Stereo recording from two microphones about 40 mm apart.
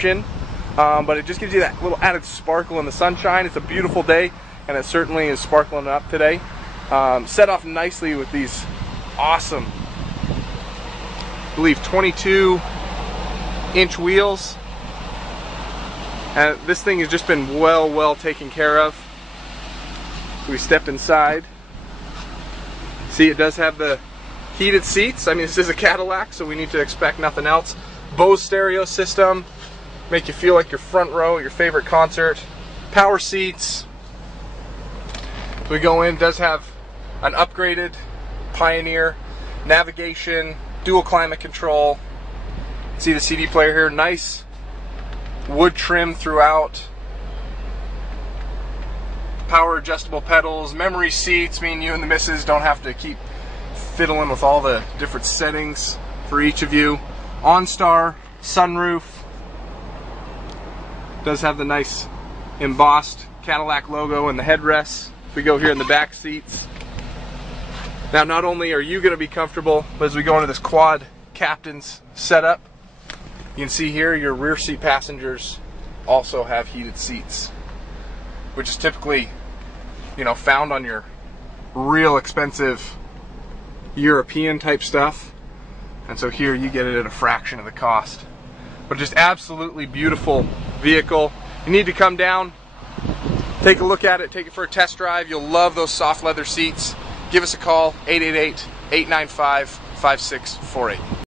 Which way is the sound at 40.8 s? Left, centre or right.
Right.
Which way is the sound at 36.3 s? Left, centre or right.
Right.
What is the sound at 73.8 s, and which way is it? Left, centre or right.
Speech, centre.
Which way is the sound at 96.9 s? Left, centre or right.
Centre.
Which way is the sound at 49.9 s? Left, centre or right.
Centre.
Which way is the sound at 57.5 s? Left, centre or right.
Right.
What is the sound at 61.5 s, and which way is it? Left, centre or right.
Speech, centre.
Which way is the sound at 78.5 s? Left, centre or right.
Right.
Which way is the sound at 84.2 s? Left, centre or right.
Left.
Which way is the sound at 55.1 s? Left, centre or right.
Right.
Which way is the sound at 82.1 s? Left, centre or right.
Centre.